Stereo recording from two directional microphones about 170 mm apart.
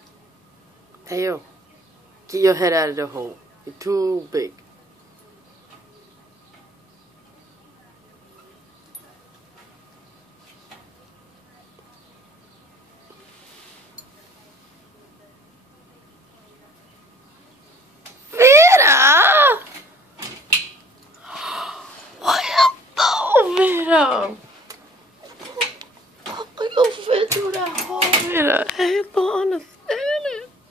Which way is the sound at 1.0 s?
20° right (ahead or behind).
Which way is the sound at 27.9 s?
15° right (ahead or behind).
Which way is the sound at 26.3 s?
25° right (ahead or behind).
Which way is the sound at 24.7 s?
20° right (ahead or behind).